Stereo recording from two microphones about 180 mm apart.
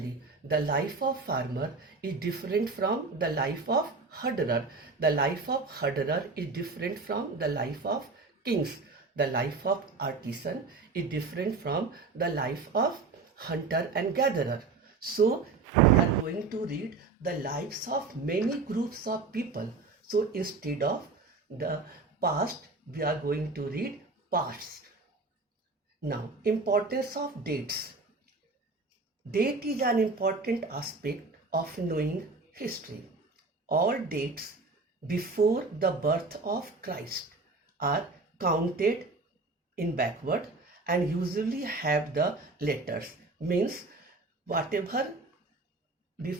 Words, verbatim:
The life of farmer is different from the life of herderer. The life of herderer is different from the life of kings. The life of artisan is different from the life of hunter and gatherer. So we are going to read the lives of many groups of people. So instead of the past, we are going to read past. Now, importance of dates. Date is an important aspect of knowing history. All dates before the birth of Christ are counted in backward and usually have the letters. Means whatever before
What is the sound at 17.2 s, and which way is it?
Speech, 55° right (ahead or behind).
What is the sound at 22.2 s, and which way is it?
Speech, 55° right (ahead or behind).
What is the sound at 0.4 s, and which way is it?
Speech, 60° right (ahead or behind).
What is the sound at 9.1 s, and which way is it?
Speech, 60° right (ahead or behind).